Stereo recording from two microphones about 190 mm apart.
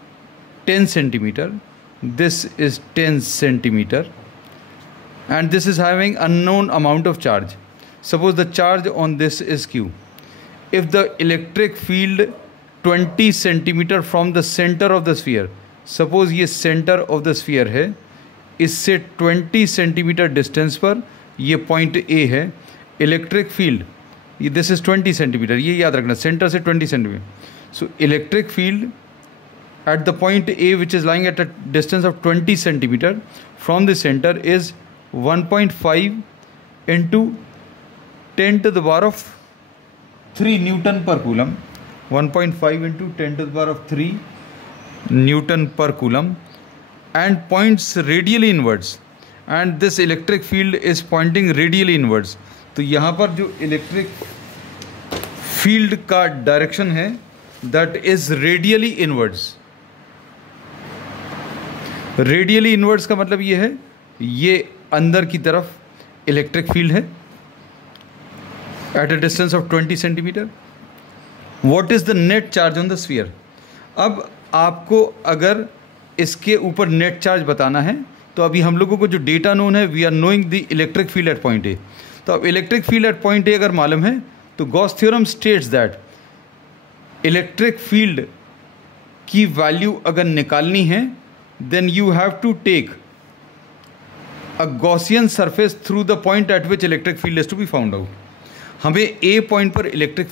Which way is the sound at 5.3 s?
45° left (ahead or behind).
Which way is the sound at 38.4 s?
45° left (ahead or behind).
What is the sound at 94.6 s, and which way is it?
A man's voice, 40° left (ahead or behind).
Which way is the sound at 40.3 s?
25° left (ahead or behind).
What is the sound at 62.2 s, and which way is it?
Speech, 50° left (ahead or behind).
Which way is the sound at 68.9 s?
50° left (ahead or behind).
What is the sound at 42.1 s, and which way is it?
Speech, 55° left (ahead or behind).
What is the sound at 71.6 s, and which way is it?
Speech, 45° left (ahead or behind).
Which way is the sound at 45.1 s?
55° left (ahead or behind).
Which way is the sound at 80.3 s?
45° left (ahead or behind).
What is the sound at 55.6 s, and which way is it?
Speech, 55° left (ahead or behind).